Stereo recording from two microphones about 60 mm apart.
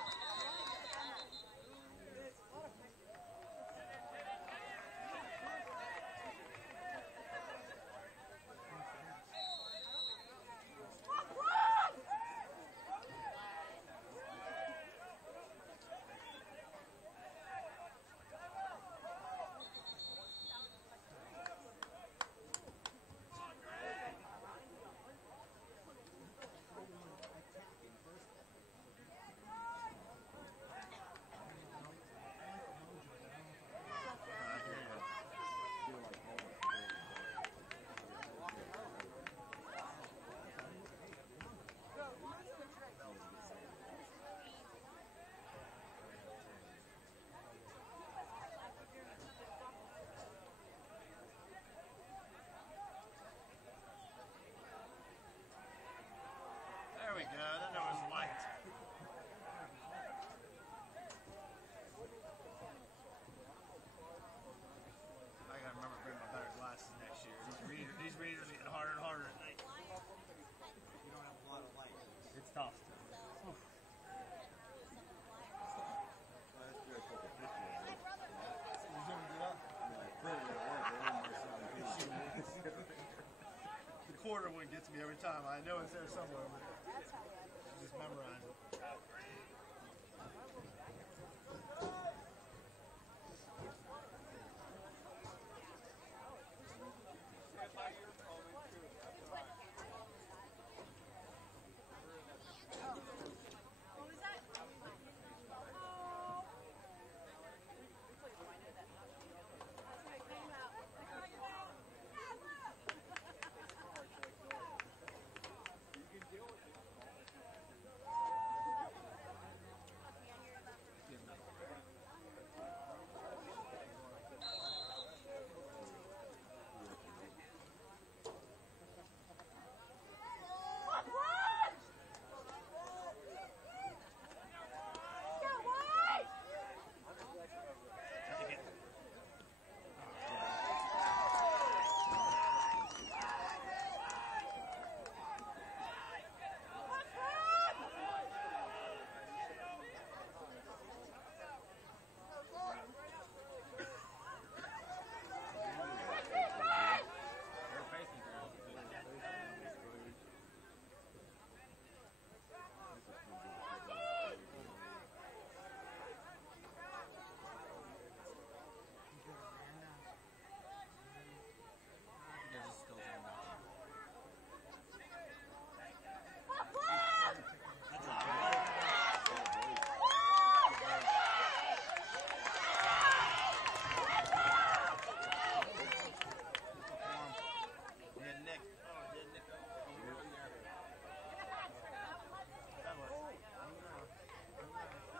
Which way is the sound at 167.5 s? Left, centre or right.
Centre.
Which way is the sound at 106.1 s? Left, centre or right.
Centre.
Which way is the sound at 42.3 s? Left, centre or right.
Right.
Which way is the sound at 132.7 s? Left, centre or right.
Left.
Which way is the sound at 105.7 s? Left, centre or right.
Right.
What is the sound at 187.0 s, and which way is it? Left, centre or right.
Run, centre.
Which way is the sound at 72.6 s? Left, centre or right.
Left.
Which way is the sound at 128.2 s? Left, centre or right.
Right.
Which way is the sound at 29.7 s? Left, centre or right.
Left.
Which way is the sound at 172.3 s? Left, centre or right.
Centre.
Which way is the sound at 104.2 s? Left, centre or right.
Right.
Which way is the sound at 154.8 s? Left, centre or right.
Left.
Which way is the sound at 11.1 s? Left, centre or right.
Right.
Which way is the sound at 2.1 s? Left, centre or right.
Right.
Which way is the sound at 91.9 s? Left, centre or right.
Left.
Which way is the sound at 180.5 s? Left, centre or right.
Centre.